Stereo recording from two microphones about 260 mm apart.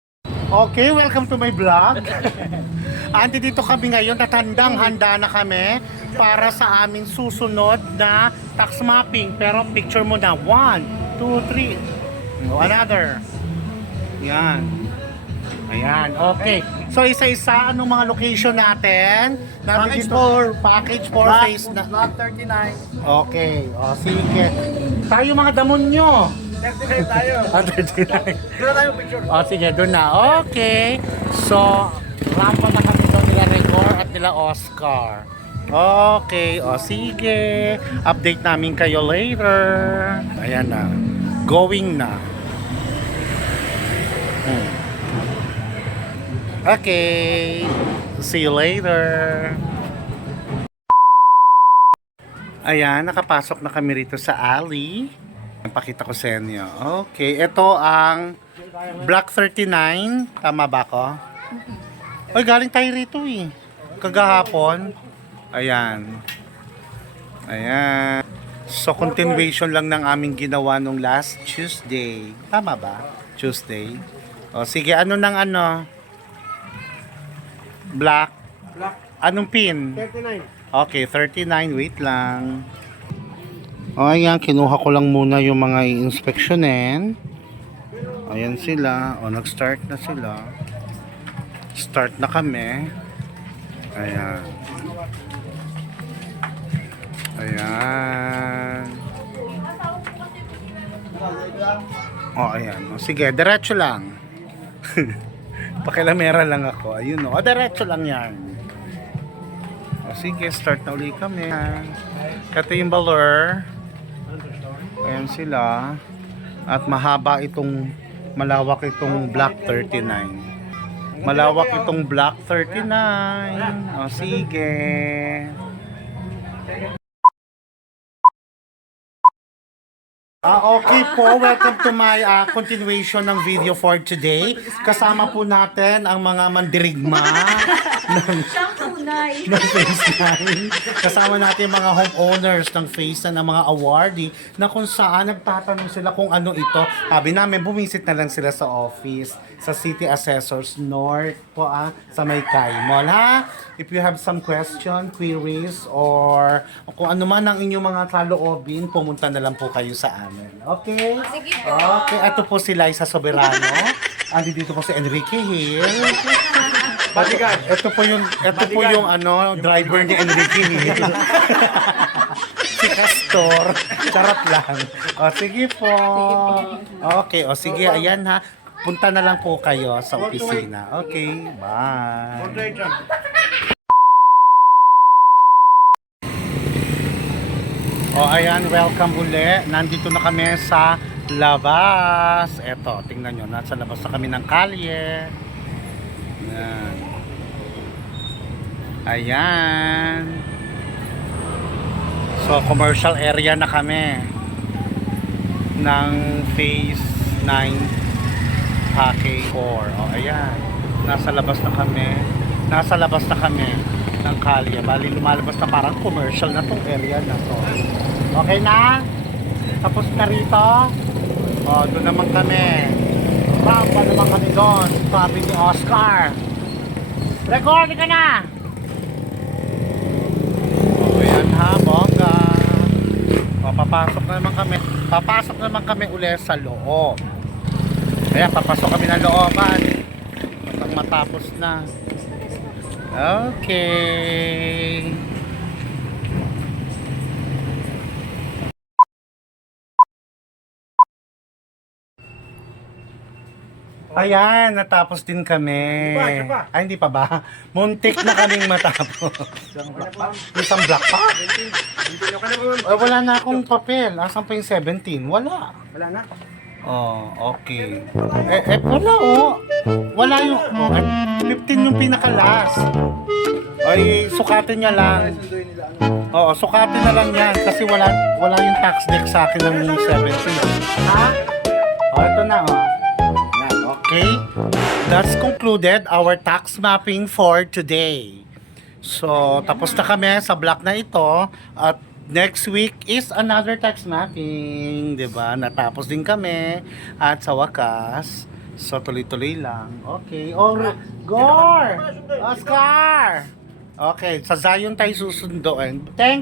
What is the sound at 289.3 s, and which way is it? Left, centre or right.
Speech, right.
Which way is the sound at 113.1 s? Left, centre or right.
Centre.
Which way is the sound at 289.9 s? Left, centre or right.
Centre.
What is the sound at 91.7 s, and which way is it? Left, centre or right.
Speech, centre.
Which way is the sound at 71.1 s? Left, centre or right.
Centre.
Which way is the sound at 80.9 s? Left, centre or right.
Centre.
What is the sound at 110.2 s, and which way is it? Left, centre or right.
Speech, centre.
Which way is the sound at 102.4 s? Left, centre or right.
Centre.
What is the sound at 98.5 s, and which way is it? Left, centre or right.
Music, right.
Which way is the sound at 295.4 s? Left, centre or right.
Right.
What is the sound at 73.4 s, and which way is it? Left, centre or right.
Speech, centre.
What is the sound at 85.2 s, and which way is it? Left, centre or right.
Speech, right.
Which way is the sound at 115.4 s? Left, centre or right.
Centre.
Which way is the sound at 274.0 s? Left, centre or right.
Centre.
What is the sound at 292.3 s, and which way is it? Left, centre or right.
Speech, centre.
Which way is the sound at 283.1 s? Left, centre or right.
Centre.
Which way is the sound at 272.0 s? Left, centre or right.
Centre.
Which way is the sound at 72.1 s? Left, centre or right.
Right.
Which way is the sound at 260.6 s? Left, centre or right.
Centre.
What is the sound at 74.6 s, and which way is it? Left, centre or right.
Speech, centre.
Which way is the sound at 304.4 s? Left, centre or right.
Centre.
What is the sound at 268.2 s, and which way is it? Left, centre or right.
Speech, centre.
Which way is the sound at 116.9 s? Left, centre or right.
Centre.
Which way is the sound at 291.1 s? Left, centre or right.
Right.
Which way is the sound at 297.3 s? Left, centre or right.
Right.